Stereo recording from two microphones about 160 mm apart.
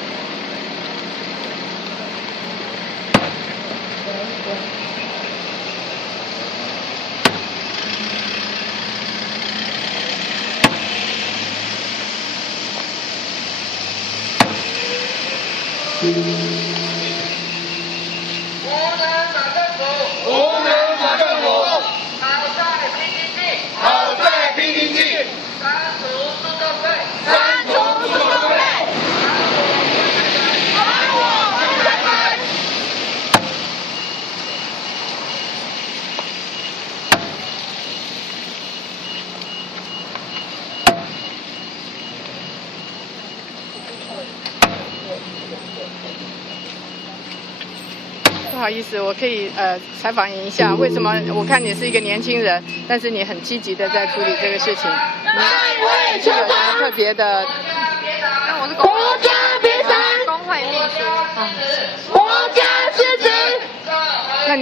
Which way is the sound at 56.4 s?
25° right (ahead or behind).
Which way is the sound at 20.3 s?
Centre (ahead or behind).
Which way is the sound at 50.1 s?
15° right (ahead or behind).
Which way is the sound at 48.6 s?
Centre (ahead or behind).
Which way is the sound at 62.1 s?
5° left (ahead or behind).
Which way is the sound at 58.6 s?
5° left (ahead or behind).